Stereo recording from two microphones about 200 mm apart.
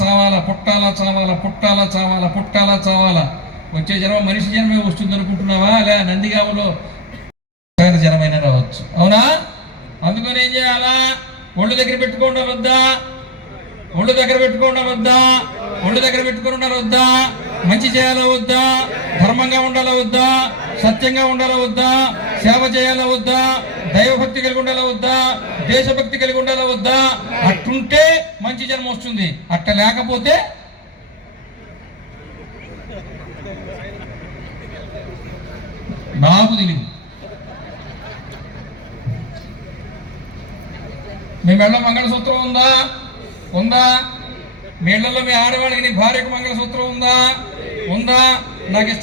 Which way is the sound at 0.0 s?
70° right (ahead or behind).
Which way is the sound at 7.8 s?
65° right (ahead or behind).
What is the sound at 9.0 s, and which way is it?
A man's voice, 65° right (ahead or behind).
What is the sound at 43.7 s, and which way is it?
A man's voice, 75° right (ahead or behind).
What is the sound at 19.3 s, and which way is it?
A man's voice, 60° right (ahead or behind).